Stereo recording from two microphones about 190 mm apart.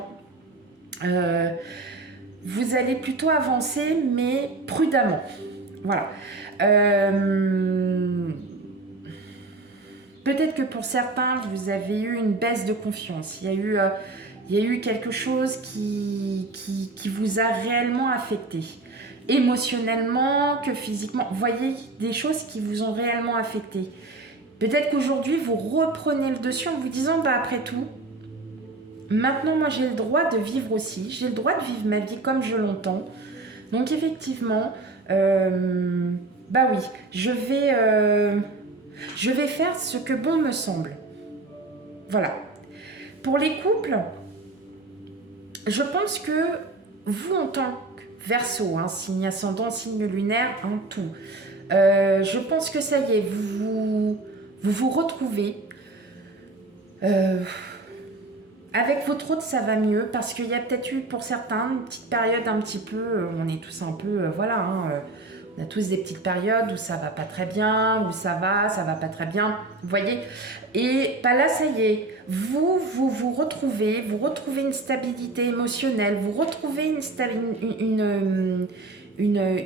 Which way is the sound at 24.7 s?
60° right (ahead or behind).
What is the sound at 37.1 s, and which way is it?
A woman's voice, 60° right (ahead or behind).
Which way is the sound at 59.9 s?
65° right (ahead or behind).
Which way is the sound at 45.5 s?
60° right (ahead or behind).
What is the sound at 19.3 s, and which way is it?
Speech, 60° right (ahead or behind).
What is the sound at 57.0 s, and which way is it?
A woman's voice, 65° right (ahead or behind).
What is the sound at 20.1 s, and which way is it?
A woman's voice, 60° right (ahead or behind).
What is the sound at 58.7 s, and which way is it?
A woman's voice, 60° right (ahead or behind).